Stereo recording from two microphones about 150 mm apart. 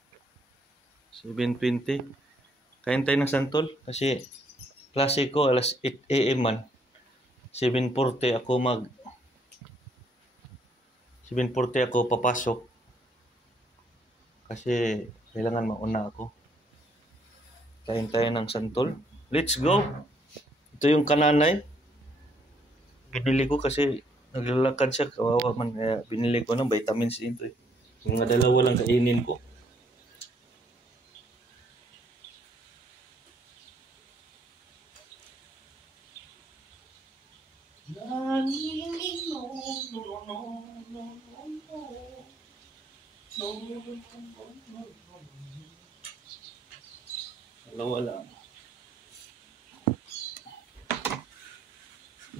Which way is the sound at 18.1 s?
35° left (ahead or behind).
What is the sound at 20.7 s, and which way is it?
Speech, 60° left (ahead or behind).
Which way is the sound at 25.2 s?
30° left (ahead or behind).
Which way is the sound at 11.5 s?
55° left (ahead or behind).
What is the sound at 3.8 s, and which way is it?
Speech, 45° left (ahead or behind).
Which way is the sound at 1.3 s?
Centre (ahead or behind).